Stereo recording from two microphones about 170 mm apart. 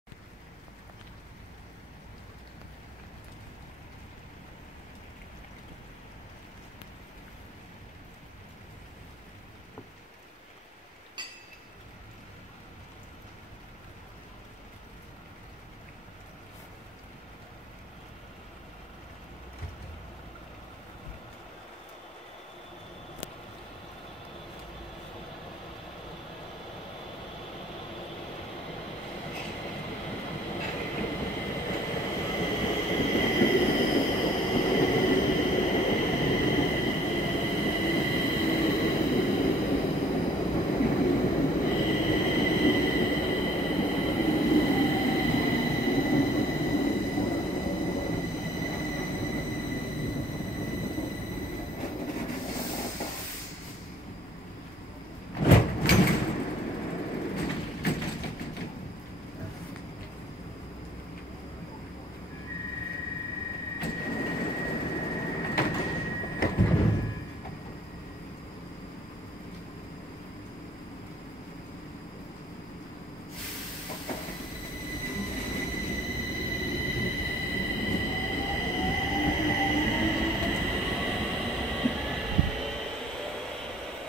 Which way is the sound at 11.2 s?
25° right (ahead or behind).